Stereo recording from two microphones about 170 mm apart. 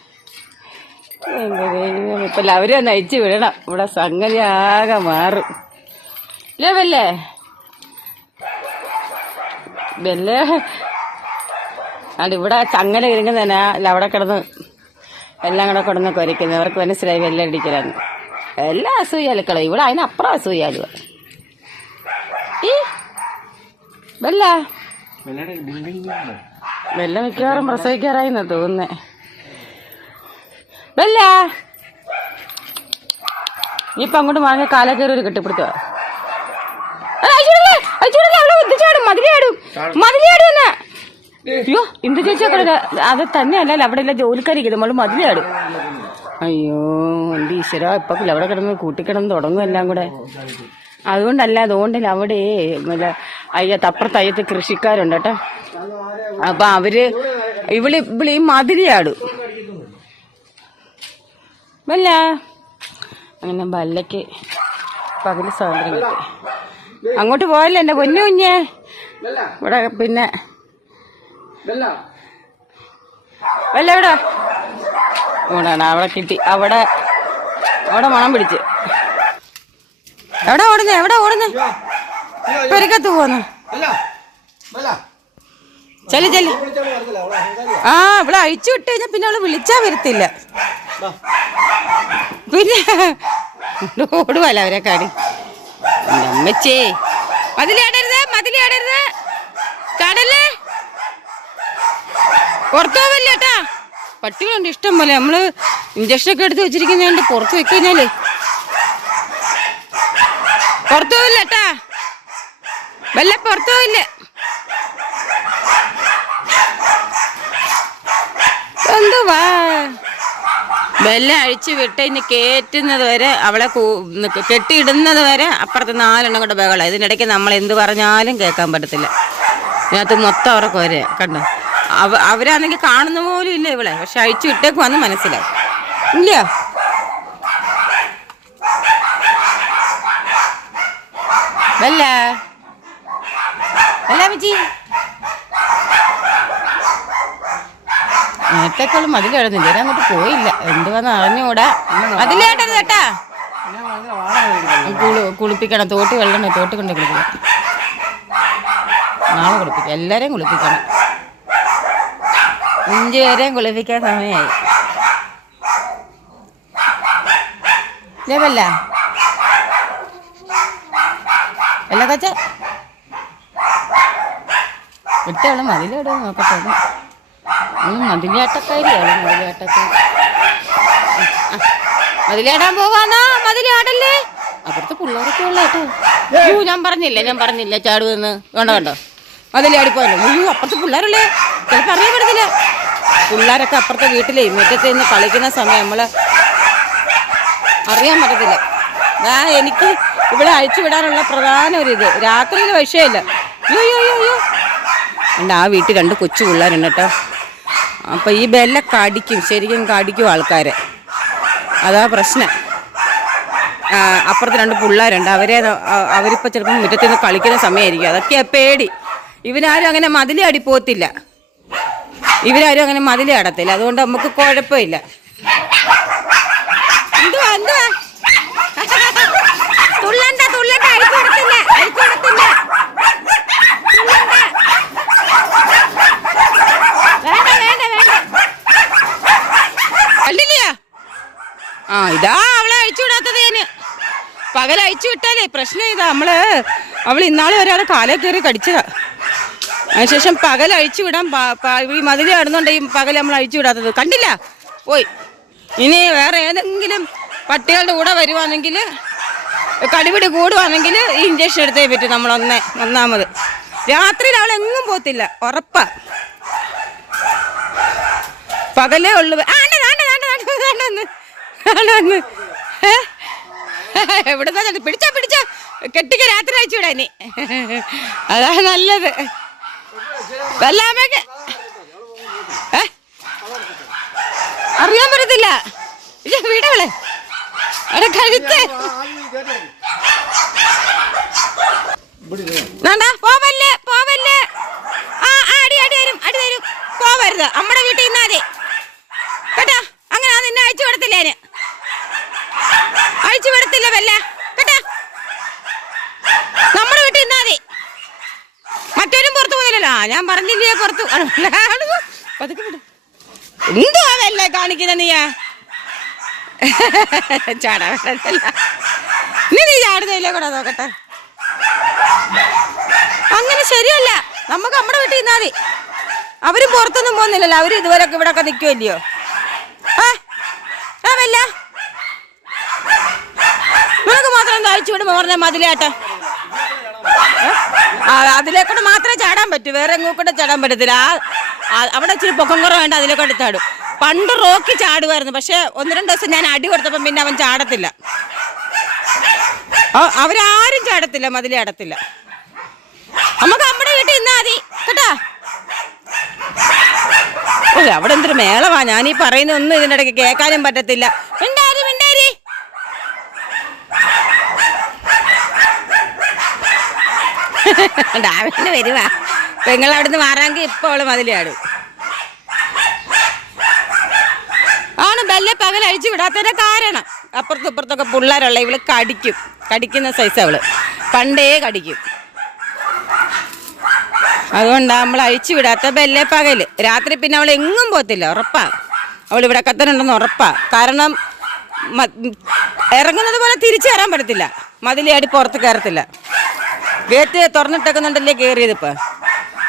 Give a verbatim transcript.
ഇപ്പം അവരെ ഒന്ന് അയച്ചു വിടണം, ഇവിടെ സംഗതി ആകെ മാറും. ഇല്ലേ ബെല്ലേ? ബെല്ലേ അതിവിടെ ചങ്ങല ഇരിക്കുന്നതന്നെ അല്ല, അവിടെ കിടന്ന് എല്ലാം കൂടെ കിടന്ന് കുരയ്ക്കുന്നത്. അവർക്ക് മനസ്സിലായി വെല്ലം അടിക്കലാന്ന്. എല്ലാം അസൂയാലുക്കളെ ഇവിടെ, അതിനപ്പുറം അസൂയാലുക. ഈ ബെല്ല ബെല്ല മിക്കവാറും പ്രസവിക്കാറായിന്നാ തോന്നുന്നേ. ബെല്ല ഇപ്പൊ അങ്ങോട്ട് വാങ്ങിയ കാല കയറി ഒരു കെട്ടിപ്പിടുത്തുക. മതിലിയാടും മതിലിയാടും അയ്യോ ഇന്ത് ചേച്ചി ഒക്കെ അത് തന്നെയല്ല, അവിടെ എല്ലാം ജോലിക്കാരിക്കും നമ്മൾ മതിലിയാടും. അയ്യോ എന്റെ ഈശ്വര, ഇപ്പൊ അവിടെ കിടന്ന് കൂട്ടിക്കിടന്ന് തുടങ്ങും എല്ലാം കൂടെ. അതുകൊണ്ടല്ല അതുകൊണ്ടല്ല അവിടെ അയ്യത്ത് അപ്പുറത്ത് അയ്യത്ത് കൃഷിക്കാരുണ്ട് കേട്ടോ. അപ്പൊ അവര് ഇവിളി ഇവിളി മതിലിയാടും. ബല്ല അങ്ങനെ ബല്ലക്ക് പകല് സ്വാതന്ത്ര്യം കിട്ടി. അങ്ങോട്ട് പോയല്ലോ എന്റെ പൊന്നു കുഞ്ഞേ. ഇവിടെ പിന്നെ വല്ല ഇവിടെ ഓടാണ്, അവിടെ കിട്ടി. അവിടെ അവിടെ മണം പിടിച്ച് എവിടെ ഓടുന്നേ എവിടെ ഓടുന്നേ പെരക്കത്ത് പോന്നു. ചെല്ലു ചെല്ലു. ആ ഇവിടെ അഴിച്ചു വിട്ട് കഴിഞ്ഞാൽ പിന്നെ അവള് വിളിച്ചാ വരത്തില്ല. പിന്നെ ഓടുവല്ല അവരെ കാടി. അമ്മച്ചേ മതിലിയാടരുത് മതിലിയാടരുത്, കടല് പുറത്തു പോവല്ലേട്ടാ. പട്ടികളുണ്ട് ഇഷ്ടം പോലെ. നമ്മള് ഇഞ്ചക്ഷനൊക്കെ എടുത്ത് വെച്ചിരിക്കുന്നതുകൊണ്ട് പുറത്ത് വെക്കഴിഞ്ഞാല് പുറത്തു പോവില്ലേട്ടാ. വല്ല പുറത്തു പോവില്ലേ. എന്തുവാ വെല്ലം അഴിച്ചു വിട്ട് ഇനി കയറ്റുന്നത് വരെ, അവളെ കെട്ടിയിടുന്നത് വരെ അപ്പുറത്ത് നാലെണ്ണം കൊണ്ട് ബഹള. ഇതിനിടയ്ക്ക് നമ്മൾ എന്ത് പറഞ്ഞാലും കേൾക്കാൻ പറ്റത്തില്ല. ഇതിനകത്ത് മൊത്തം അവർക്ക് വരെ കണ്ടോ. അവ അവരാണെങ്കിൽ കാണുന്ന പോലും ഇല്ല ഇവളെ, പക്ഷെ അഴിച്ചു വിട്ടേക്ക് വന്ന് മനസ്സിലാവും. ഇല്ല വല്ല അല്ല അമ്മച്ചി നേരത്തേക്കുള്ള മതിൽ കിടന്നില്ല, ഇവരെ അങ്ങോട്ട് പോയില്ല. എന്തുവാന്ന് അറിഞ്ഞൂടാ. അതിലേട്ടത് കേട്ടാ. കുളിപ്പിക്കണം, തോട്ടി വെള്ളം തോട്ടി കൊണ്ട് കുളിപ്പിക്കണം. നാളെ കുളിപ്പിക്കാം, എല്ലാരെയും കുളിപ്പിക്കണം. അഞ്ചു പേരെയും കുളിപ്പിക്കാൻ സമയമായി. ലേവല്ല എല്ലാ കച്ച വിട്ടവള് മതിലിടുക നോക്കട്ടെ. മതിലാട്ടക്കാരിയാണ് മതിലാട്ടക്കാരി. മതിലാടാൻ പോവാന്നാ. മതിലാടല്ലേ അപ്പുറത്ത് പിള്ളേരൊക്കെ ഉള്ള കേട്ടോ. അയ്യോ ഞാൻ പറഞ്ഞില്ല ഞാൻ പറഞ്ഞില്ല ചാടുവെന്ന്. കണ്ടോ കണ്ടോ മതിലാടിപ്പോയല്ലോ. അയ്യോ അപ്പുറത്ത് പിള്ളേരല്ലേ, ചിലപ്പോൾ അറിയാൻ പറ്റത്തില്ല. പിള്ളേരൊക്കെ അപ്പുറത്തെ വീട്ടിലേ മുറ്റത്ത് നിന്ന് കളിക്കുന്ന സമയം നമ്മള് അറിയാൻ പറ്റത്തില്ല. ആ എനിക്ക് ഇവിടെ അഴിച്ചു വിടാനുള്ള പ്രധാന ഒരു ഇത് രാത്രിയിൽ വിഷയമില്ല. അയ്യോ അയ്യോ അയ്യോ ഉണ്ട്. ആ വീട്ടിൽ രണ്ട് കൊച്ചു പിള്ളേരുണ്ട് കേട്ടോ. അപ്പൊ ഈ ബെല്ല കടിക്കും, ശരിക്കും കടിക്കും ആൾക്കാരെ. അതാ പ്രശ്നം. അപ്പുറത്ത് രണ്ട് പിള്ളേരുണ്ട്, അവരെ അവരിപ്പോൾ ചിലപ്പോൾ മുറ്റത്ത് നിന്ന് കളിക്കുന്ന സമയമായിരിക്കും. അതൊക്കെയാ പേടി. ഇവരാരും അങ്ങനെ മതിൽ അടി പോത്തില്ല, ഇവരാരും അങ്ങനെ മതിൽ അടത്തില്ല, അതുകൊണ്ട് നമുക്ക് കുഴപ്പമില്ല. എന്തുവാ എന്തുവാ തുള്ളണ്ട തുള്ളണ്ട അഴിച്ചുകൊടുത്തില്ല അഴിച്ചുകൊടുത്തില്ല വേണ്ട വേണ്ട വേണ്ട കണ്ടില്ലയാ? ആ ഇതാ അവളെ അഴിച്ചു വിടാത്തത്. ഞാന് പകൽ അഴിച്ചു വിട്ടാലേ പ്രശ്നം ഇതാ, നമ്മള് അവൾ ഇന്നാളെ ഒരാളെ കാലേ കയറി കടിച്ചതാ. അതിനുശേഷം പകൽ അഴിച്ചു വിടാൻ ഈ മതിൽ കടന്നുണ്ടെങ്കിൽ പകൽ നമ്മൾ അഴിച്ചു വിടാത്തത്. കണ്ടില്ല പോയി. ഇനി വേറെ ഏതെങ്കിലും പട്ടികളുടെ കൂടെ വരുവാണെങ്കിൽ, കടിപിടി കൂടുവാണെങ്കിൽ ഈ ഇഞ്ചക്ഷൻ എടുത്തേ പറ്റും നമ്മളൊന്നേ ഒന്നാമത്. രാത്രിയിൽ അവൾ എങ്ങും പോത്തില്ല, ഉറപ്പാ. പകലേ ഉള്ളു. എവിടുന്നാ പിടിച്ചാ പിടിച്ചാ കെട്ടിക്ക രാത്രി അയച്ചു വിടാ. ഇനി അതാ നല്ലത്. വല്ലാമൊക്കെ അറിയാൻ പറ്റത്തില്ല. വീടവളെ അവിടെ കഴുത്ത് പോവല്ലേ പോവല്ലേ. ആ അടി അടി തരും അടി തരും. പോവരുത്, നമ്മുടെ വീട്ടിൽ നിന്നാലേ കേട്ടാ. അങ്ങനെ നിന്നെ അഴിച്ചു വിടത്തില്ല, ഞാന് അഴിച്ചു വിടത്തില്ല വല്ല കേട്ടാ. നമ്മുടെ വീട്ടിൽ നിന്നാതി. മറ്റവരും പുറത്തു പോകുന്നില്ലല്ലോ. ഞാൻ പറഞ്ഞില്ലേ പുറത്തു. പതുക്കെ വിടും. എന്തുവാ വല്ല കാണിക്കുന്ന നീയാ? ചാടാ നീ നീ ചാടുന്നില്ലേ കൂടെ നോക്കട്ടെ. അങ്ങനെ ശരിയല്ല. നമുക്ക് നമ്മുടെ വീട്ടിൽ നിന്നാതി. അവരും പുറത്തൊന്നും പോകുന്നില്ലല്ലോ, അവര് ഇതുവരെയൊക്കെ ഇവിടെ ഒക്കെ നിൽക്കുമല്ലയോ. ആ വല്ല നിനക്ക് മാത്രം എന്താ അഴിച്ചു വിടുമ്പോ പറഞ്ഞ മതിലേട്ടാ. അതിലേക്കൂടെ മാത്രമേ ചാടാൻ പറ്റൂ, വേറെ എങ്ങോട്ട് ചാടാൻ പറ്റത്തില്ല. ആ അവിടെ ഇച്ചിരി പൊക്കം കുറവ് വേണ്ട, അതിലേക്കൂടെ ചാടും. പണ്ട് റോക്കി ചാടുമായിരുന്നു, പക്ഷെ ഒന്ന് രണ്ട് ദിവസം ഞാൻ അടി കൊടുത്തപ്പം പിന്നെ അവൻ ചാടത്തില്ല. അവരാരും ചാടത്തില്ല, മതിലേ അടത്തില്ല. നമുക്ക് നമ്മുടെ വീട്ടിൽ നിന്നാ മതി കേട്ടാ. ഓ അവിടെ എന്തൊരു മേളവാ. ഞാനീ പറയുന്ന ഒന്നും ഇതിൻ്റെ ഇടയ്ക്ക് കേൾക്കാനും പറ്റത്തില്ല. മിണ്ടാരി മിണ്ടാരി ഡാവിന് വരുവാ. പെങ്ങൾ അവിടുന്ന് മാറാമെങ്കിൽ ഇപ്പൊ അവള് മതിലാടും. ആണ് ബല്ലെ പകൽ അഴിച്ചു വിടാത്തതിന്റെ കാരണം. അപ്പുറത്തും ഇപ്പുറത്തൊക്കെ പിള്ളേരുള്ള ഇവള് കടിക്കും. കടിക്കുന്ന സൈസ് അവള് പണ്ടേ കടിക്കും. അതുകൊണ്ടാ നമ്മൾ അഴിച്ചു വിടാത്ത ബല്ലെ പകല്. രാത്രി പിന്നെ അവൾ എങ്ങും പോത്തില്ല, ഉറപ്പാ. അവൾ ഇവിടെ കത്തനുണ്ടെന്ന് ഉറപ്പാ. കാരണം ഇറങ്ങുന്നത് പോലെ തിരിച്ചു കയറാൻ പറ്റത്തില്ല, മതിലേടി പുറത്ത് കയറത്തില്ല. ഗേറ്റ് തുറന്നിട്ടേക്കുന്നുണ്ടല്ലേ കയറിയത്. ഇപ്പൊ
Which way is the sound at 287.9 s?
Centre (ahead or behind).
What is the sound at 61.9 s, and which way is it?
A woman's voice, 10° right (ahead or behind).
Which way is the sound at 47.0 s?
10° right (ahead or behind).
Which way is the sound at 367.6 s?
Centre (ahead or behind).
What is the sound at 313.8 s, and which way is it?
A woman's voice, centre (ahead or behind).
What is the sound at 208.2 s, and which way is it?
Speech, centre (ahead or behind).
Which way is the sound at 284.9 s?
10° left (ahead or behind).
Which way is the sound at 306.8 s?
5° left (ahead or behind).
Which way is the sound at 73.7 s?
10° right (ahead or behind).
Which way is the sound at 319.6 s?
Centre (ahead or behind).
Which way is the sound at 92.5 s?
5° left (ahead or behind).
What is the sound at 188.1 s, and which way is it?
Speech, centre (ahead or behind).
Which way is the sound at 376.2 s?
5° left (ahead or behind).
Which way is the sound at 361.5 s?
25° right (ahead or behind).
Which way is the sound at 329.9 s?
Centre (ahead or behind).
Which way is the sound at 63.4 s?
5° right (ahead or behind).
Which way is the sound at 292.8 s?
Centre (ahead or behind).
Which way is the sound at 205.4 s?
Centre (ahead or behind).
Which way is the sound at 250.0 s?
15° left (ahead or behind).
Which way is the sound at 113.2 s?
10° left (ahead or behind).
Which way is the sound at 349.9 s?
Centre (ahead or behind).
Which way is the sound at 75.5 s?
15° right (ahead or behind).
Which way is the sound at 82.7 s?
5° left (ahead or behind).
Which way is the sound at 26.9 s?
Centre (ahead or behind).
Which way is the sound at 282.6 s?
5° left (ahead or behind).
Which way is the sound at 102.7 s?
5° left (ahead or behind).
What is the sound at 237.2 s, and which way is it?
Dog, centre (ahead or behind).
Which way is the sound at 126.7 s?
Centre (ahead or behind).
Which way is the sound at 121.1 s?
5° left (ahead or behind).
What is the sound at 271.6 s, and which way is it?
Speech, 5° left (ahead or behind).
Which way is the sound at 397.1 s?
5° right (ahead or behind).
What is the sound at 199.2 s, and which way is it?
Speech, 5° right (ahead or behind).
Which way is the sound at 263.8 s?
5° left (ahead or behind).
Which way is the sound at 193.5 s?
Centre (ahead or behind).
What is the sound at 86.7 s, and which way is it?
Speech, 45° right (ahead or behind).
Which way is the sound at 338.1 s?
Centre (ahead or behind).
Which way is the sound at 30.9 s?
5° right (ahead or behind).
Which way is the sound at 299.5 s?
Centre (ahead or behind).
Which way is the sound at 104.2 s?
5° right (ahead or behind).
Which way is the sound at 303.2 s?
Centre (ahead or behind).